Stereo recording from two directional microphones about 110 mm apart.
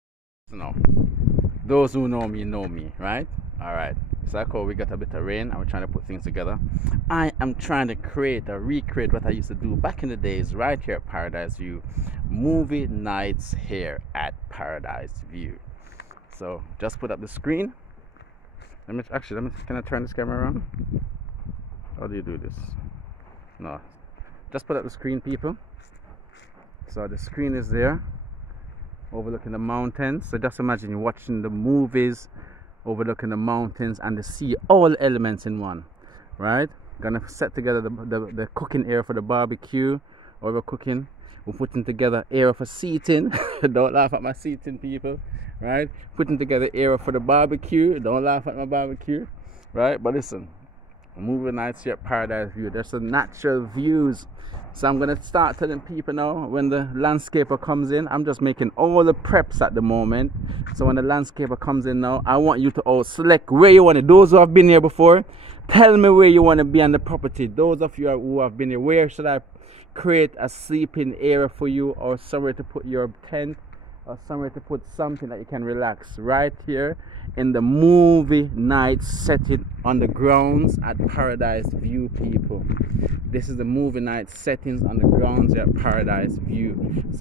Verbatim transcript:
Now, those who know me know me, right? All right. So I call we got a bit of rain and we're trying to put things together. I am trying to create or recreate what I used to do back in the days right here at Paradise View. Movie nights here at Paradise View. So just put up the screen. Let me actually let me can I turn this camera around? How do you do this? No. Just put up the screen, people. So the screen is there, overlooking the mountains. So just imagine you're watching the movies, overlooking the mountains and the sea, all elements in one, right? Gonna set together the, the, the cooking area for the barbecue, or we're cooking. We're putting together area for seating. Don't laugh at my seating, people, right? Putting together area for the barbecue. Don't laugh at my barbecue, right? But listen, movie nights here at Paradise View. There's some natural views. So I'm gonna start telling people now when the landscaper comes in. I'm just making all the preps at the moment. So when the landscaper comes in now, I want you to all select where you want it. Those who have been here before, tell me where you want to be on the property. Those of you who have been here, where should I create a sleeping area for you, or somewhere to put your tent, or somewhere to put something that you can relax right here in the movie night setting on the grounds at Paradise View, people. This is the movie night settings on the grounds here at Paradise View. So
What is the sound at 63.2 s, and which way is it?
Speech, 40° right (ahead or behind).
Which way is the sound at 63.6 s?
65° right (ahead or behind).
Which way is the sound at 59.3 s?
40° right (ahead or behind).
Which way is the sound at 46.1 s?
75° right (ahead or behind).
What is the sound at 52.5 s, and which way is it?
Speech, 35° right (ahead or behind).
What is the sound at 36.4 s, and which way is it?
Speech, 35° right (ahead or behind).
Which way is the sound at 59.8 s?
65° right (ahead or behind).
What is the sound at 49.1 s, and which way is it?
Speech, 90° right.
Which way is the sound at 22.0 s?
25° left (ahead or behind).